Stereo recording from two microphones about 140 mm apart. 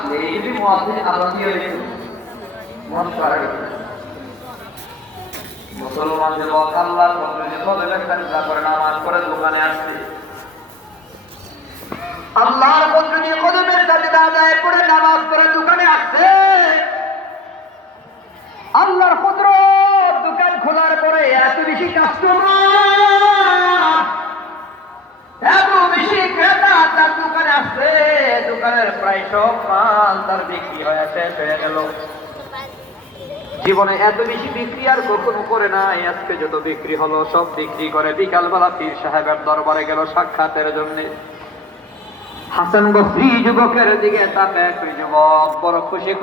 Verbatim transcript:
এইটি মুয়াজ্জিন আযান দিয়ে দিল মন করা গেল মুসলমান যুবক আল্লাহর বন্ধু যতবে খাজা করে নামাজ পড়ে দোকানে আসছে আল্লাহর বন্ধু নিয়ে কদমের সাজদা আদায় করে নামাজ পড়ে দোকানে আসছে আল্লাহর কুদরত দোকান খোলার পরে এত বেশি কাস্টমার এত বেশি ক্রেতা তার দোকানে আসছে দোকানের প্রায় সব মাল তার বিক্রি হয়ে শেষ হয়ে গেল জীবনে এত বেশি বিক্রি আর কখনো করে নাই আজকে যত বিক্রি হলো সব বিক্রি করে বিকালবেলা পীর সাহেবের দরবারে গেল সাক্ষাতের জন্য হাসান বসরি যুবকের দিকে তাকায় যুবক বড় খুশি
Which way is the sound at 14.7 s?
25° left (ahead or behind).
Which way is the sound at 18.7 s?
25° left (ahead or behind).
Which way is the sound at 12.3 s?
15° left (ahead or behind).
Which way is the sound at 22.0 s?
90° left.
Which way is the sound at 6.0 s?
10° left (ahead or behind).